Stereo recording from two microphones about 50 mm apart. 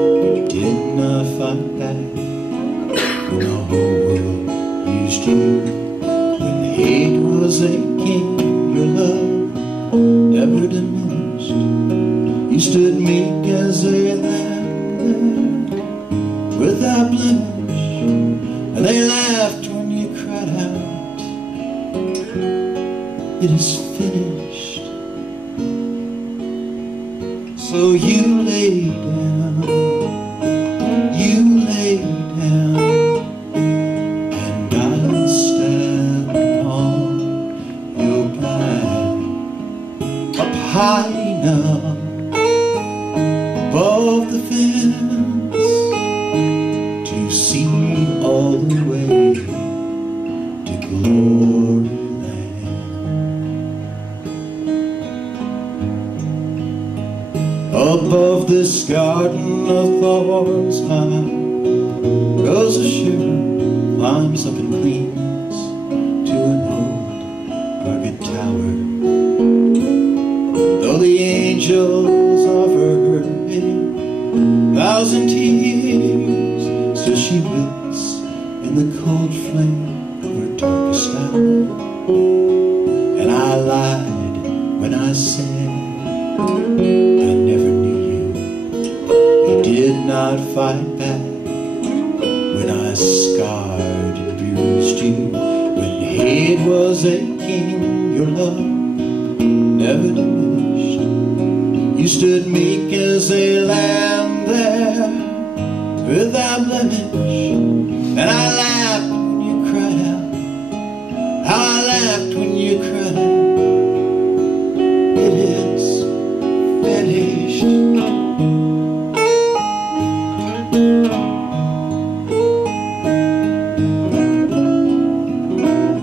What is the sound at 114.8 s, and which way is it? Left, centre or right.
Music, centre.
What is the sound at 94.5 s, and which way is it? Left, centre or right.
Music, right.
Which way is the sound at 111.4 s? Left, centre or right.
Right.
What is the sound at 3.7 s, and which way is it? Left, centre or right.
Music, right.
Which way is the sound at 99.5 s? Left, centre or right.
Right.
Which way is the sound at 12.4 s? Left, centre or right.
Right.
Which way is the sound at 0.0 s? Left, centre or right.
Centre.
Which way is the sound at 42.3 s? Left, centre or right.
Centre.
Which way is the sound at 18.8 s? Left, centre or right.
Right.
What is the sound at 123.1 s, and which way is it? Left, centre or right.
Music, centre.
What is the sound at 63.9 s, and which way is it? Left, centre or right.
Music, right.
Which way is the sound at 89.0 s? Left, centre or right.
Right.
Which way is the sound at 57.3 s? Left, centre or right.
Right.